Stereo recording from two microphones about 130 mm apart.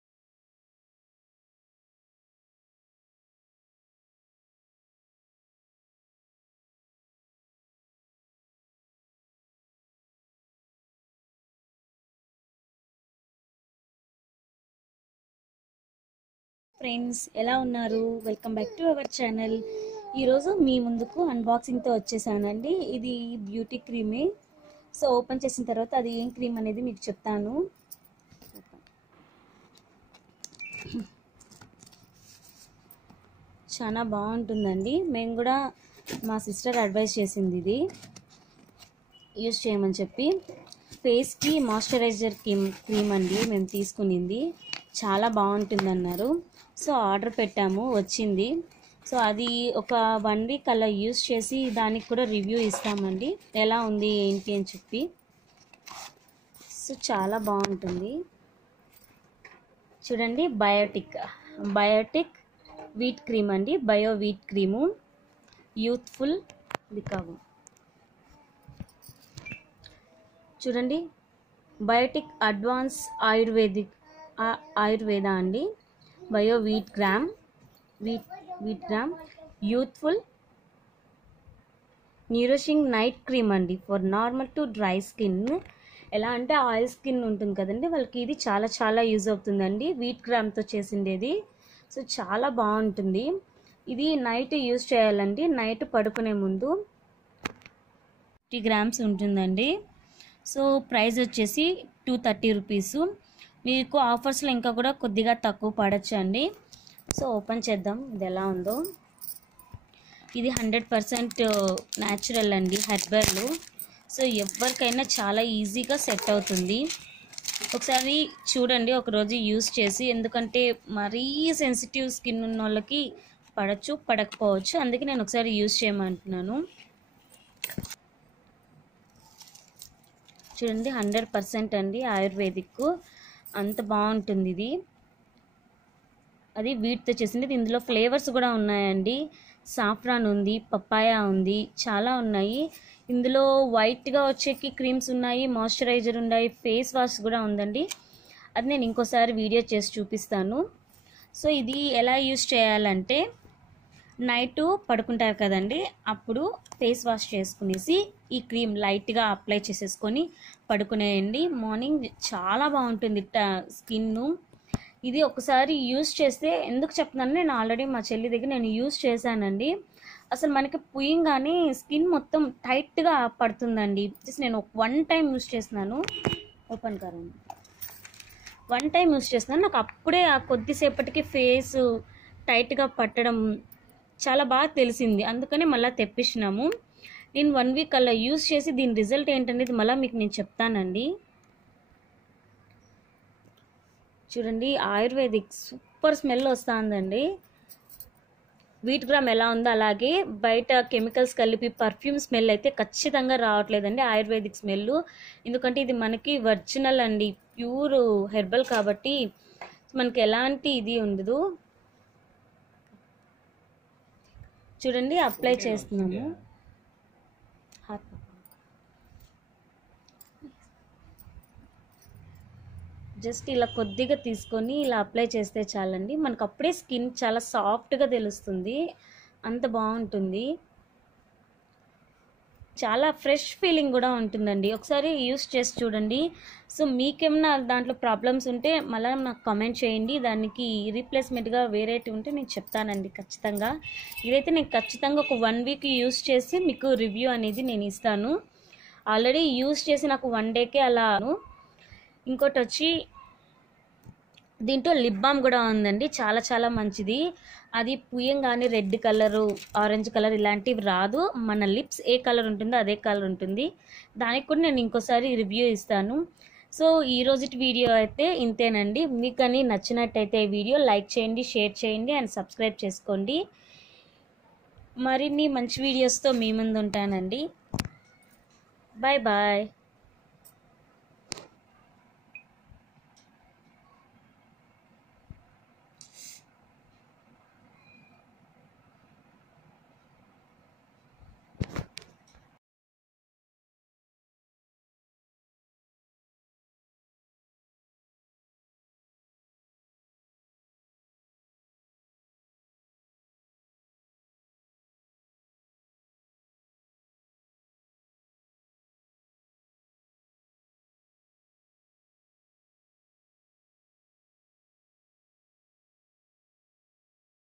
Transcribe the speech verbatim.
Friends ఎలా ఉన్నారు? Welcome back to our channel. ఈరోజు మీ ముందుకు అన్బాక్సింగ్తో వచ్చేసానండి. ఇది బ్యూటీ క్రీమే. సో ఓపెన్ చేసిన తర్వాత అది ఏం క్రీమ్ అనేది మీకు చెప్తాను. చాలా బాగుంటుందండి. మేము కూడా మా సిస్టర్ అడ్వైస్ చేసింది ఇది యూజ్ చేయమని చెప్పి. ఫేస్కి మాయిశ్చరైజర్ క్రీమ్ క్రీమ్ అండి మేము తీసుకునింది. చాలా బాగుంటుంది అన్నారు. సో ఆర్డర్ పెట్టాము, వచ్చింది. సో అది ఒక వన్ వీక్ అలా యూజ్ చేసి దానికి కూడా రివ్యూ ఇస్తామండి, ఎలా ఉంది ఏంటి అని చెప్పి. సో చాలా బాగుంటుంది. చూడండి, బయోటిక్ బయోటిక్ వీట్ క్రీమ్ అండి. Bio wheat cream youthful దికావు. చూడండి, బయోటిక్ అడ్వాన్స్ ఆయుర్వేదిక్ ఆయుర్వేద అండి. Bio wheat gram wheat wheat gram youthful nourishing night cream అండి for normal to dry skin. ఎలా అంటే ఆయిల్ స్కిన్ ఉంటుంది కదండి, వాళ్ళకి ఇది చాలా చాలా యూజ్ అవుతుందండి. వీట్ గ్రామ్తో చేసిండేది. సో చాలా బాగుంటుంది. ఇది నైట్ యూజ్ చేయాలండి, నైట్ పడుకునే ముందు. ఫిఫ్టీ గ్రామ్స్ ఉంటుందండి. సో ప్రైస్ వచ్చేసి టూ థర్టీ రూపీసు. మీకు ఆఫర్స్లో ఇంకా కూడా కొద్దిగా తక్కువ పడచ్చు అండి. సో ఓపెన్ చేద్దాం ఇది ఎలా ఉందో. ఇది హండ్రెడ్ పర్సెంట్ న్యాచురల్ అండి, హెర్బల్. సో ఎవరికైనా చాలా ఈజీగా సెట్ అవుతుంది. ఒకసారి చూడండి, ఒకరోజు యూజ్ చేసి. ఎందుకంటే మరీ సెన్సిటివ్ స్కిన్ ఉన్న వాళ్ళకి పడచ్చు, పడకపోవచ్చు. అందుకే నేను ఒకసారి యూజ్ చేయమంటున్నాను. చూడండి, హండ్రెడ్ పర్సెంట్ అండి ఆయుర్వేదిక్. అంత బాగుంటుంది ఇది. అది వీటితో చేసింది. ఇందులో ఫ్లేవర్స్ కూడా ఉన్నాయండి. సాఫ్రాన్ ఉంది, పప్పాయా ఉంది, చాలా ఉన్నాయి. ఇందులో వైట్గా వచ్చేకి క్రీమ్స్ ఉన్నాయి, మాయిశ్చరైజర్ ఉన్నాయి, ఫేస్ వాష్ కూడా ఉందండి. అది నేను ఇంకోసారి వీడియో చేసి చూపిస్తాను. సో ఇది ఎలా యూజ్ చేయాలంటే, నైట్ పడుకుంటారు కదండి, అప్పుడు ఫేస్ వాష్ చేసుకునేసి ఈ క్రీమ్ లైట్గా అప్లై చేసేసుకొని పడుకునేయండి. మార్నింగ్ చాలా బాగుంటుంది స్కిన్. ఇది ఒకసారి యూజ్ చేస్తే, ఎందుకు చెప్తున్నాను, నేను ఆల్రెడీ మా చెల్లి దగ్గర నేను యూజ్ చేశానండి. అసలు మనకి పుయ్యంగానే స్కిన్ మొత్తం టైట్గా పడుతుందండి. జస్ట్ నేను వన్ టైం యూజ్ చేస్తున్నాను. ఓపెన్ కరండి. వన్ టైం యూస్ చేస్తున్నాను. నాకు అప్పుడే ఆ కొద్దిసేపటికి ఫేస్ టైట్గా పట్టడం చాలా బాగా తెలిసింది, అందుకని మళ్ళీ తెప్పించినాము. నేను వన్ వీక్ అలా యూస్ చేసి దీని రిజల్ట్ ఏంటనేది మళ్ళీ మీకు నేను చెప్తానండి. చూడండి, ఆయుర్వేదిక్ సూపర్ స్మెల్ వస్తుందండి. వీట్ గ్రామ్ ఎలా ఉందో అలాగే బయట కెమికల్స్ కలిపి పర్ఫ్యూమ్ స్మెల్ అయితే ఖచ్చితంగా రావట్లేదండి ఆయుర్వేదిక్ స్మెల్. ఎందుకంటే ఇది మనకి ఒరిజినల్ అండి, ప్యూర్ హెర్బల్ కాబట్టి మనకి ఎలాంటి ఇది ఉండదు. చూడండి, అప్లై చేస్తున్నాము. జస్ట్ ఇలా కొద్దిగా తీసుకొని ఇలా అప్లై చేస్తే చాలండి. మనకు అప్పుడే స్కిన్ చాలా సాఫ్ట్గా తెలుస్తుంది, అంత బాగుంటుంది. చాలా ఫ్రెష్ ఫీలింగ్ కూడా ఉంటుందండి. ఒకసారి యూస్ చేసి చూడండి. సో మీకేమన్నా దాంట్లో ప్రాబ్లమ్స్ ఉంటే మళ్ళీ నాకు కామెంట్ చేయండి, దానికి రీప్లేస్మెంట్గా వేరేటి ఉంటే నేను చెప్తానండి ఖచ్చితంగా. ఇదైతే నేను ఖచ్చితంగా ఒక వన్ వీక్ యూస్ చేసి మీకు రివ్యూ అనేది నేను ఇస్తాను. ఆల్రెడీ యూస్ చేసి నాకు వన్ డేకే అలా. ఇంకోటి వచ్చి దీంట్లో లిప్ బామ్ కూడా ఉందండి, చాలా చాలా మంచిది. అది పూయంగానే రెడ్ కలరు, ఆరెంజ్ కలర్ ఇలాంటివి రాదు. మన లిప్స్ ఏ కలర్ ఉంటుందో అదే కలర్ ఉంటుంది. దానికి కూడా నేను ఇంకోసారి రివ్యూ ఇస్తాను. సో ఈ రోజు వీడియో అయితే ఇంతేనండి. మీకు కానీ నచ్చినట్టయితే ఈ వీడియో లైక్ చేయండి, షేర్ చేయండి అండ్ సబ్స్క్రైబ్ చేసుకోండి. మరిన్ని మంచి వీడియోస్తో మీ ముందు ఉంటానండి. Bye bye.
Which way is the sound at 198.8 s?
20° right (ahead or behind).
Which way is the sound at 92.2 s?
20° right (ahead or behind).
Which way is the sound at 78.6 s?
20° right (ahead or behind).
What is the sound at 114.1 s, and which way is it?
Speech, 25° right (ahead or behind).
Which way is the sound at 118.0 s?
20° right (ahead or behind).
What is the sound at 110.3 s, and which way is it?
Speech, 25° right (ahead or behind).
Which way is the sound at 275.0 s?
5° right (ahead or behind).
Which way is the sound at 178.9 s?
15° right (ahead or behind).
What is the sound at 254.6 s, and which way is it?
A woman's voice, 5° right (ahead or behind).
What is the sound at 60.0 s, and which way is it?
A woman's voice, 25° right (ahead or behind).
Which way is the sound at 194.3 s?
20° right (ahead or behind).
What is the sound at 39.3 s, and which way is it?
A woman's voice, 25° right (ahead or behind).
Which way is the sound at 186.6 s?
90° right.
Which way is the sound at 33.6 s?
35° right (ahead or behind).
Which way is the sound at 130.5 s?
20° right (ahead or behind).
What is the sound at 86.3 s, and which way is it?
A woman's voice, 10° left (ahead or behind).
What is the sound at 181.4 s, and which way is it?
A woman's voice, 15° right (ahead or behind).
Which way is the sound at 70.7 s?
25° right (ahead or behind).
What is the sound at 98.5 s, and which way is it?
A woman's voice, 25° right (ahead or behind).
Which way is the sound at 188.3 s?
15° right (ahead or behind).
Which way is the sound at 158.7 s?
15° right (ahead or behind).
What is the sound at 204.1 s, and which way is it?
A woman's voice, 15° right (ahead or behind).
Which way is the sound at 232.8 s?
10° right (ahead or behind).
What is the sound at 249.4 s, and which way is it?
A woman's voice, centre (ahead or behind).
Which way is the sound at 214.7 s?
15° right (ahead or behind).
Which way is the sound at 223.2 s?
10° right (ahead or behind).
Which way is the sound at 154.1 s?
15° right (ahead or behind).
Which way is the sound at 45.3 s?
30° right (ahead or behind).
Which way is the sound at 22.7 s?
30° right (ahead or behind).